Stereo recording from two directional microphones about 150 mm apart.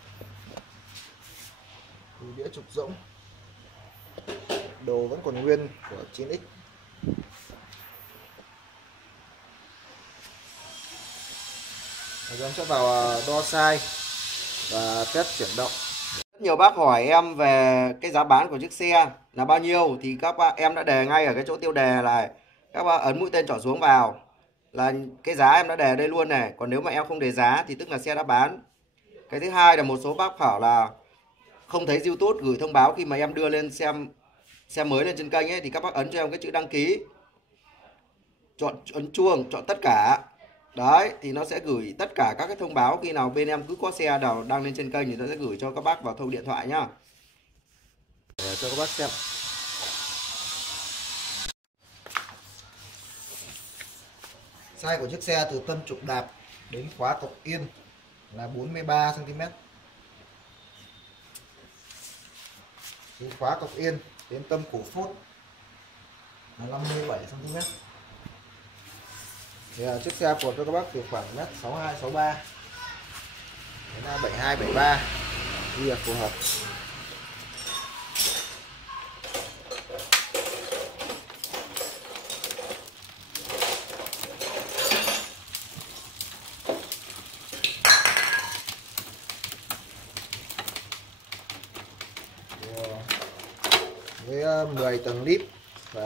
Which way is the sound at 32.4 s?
25° left (ahead or behind).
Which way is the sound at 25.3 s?
5° right (ahead or behind).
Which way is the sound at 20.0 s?
5° right (ahead or behind).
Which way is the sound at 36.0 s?
50° left (ahead or behind).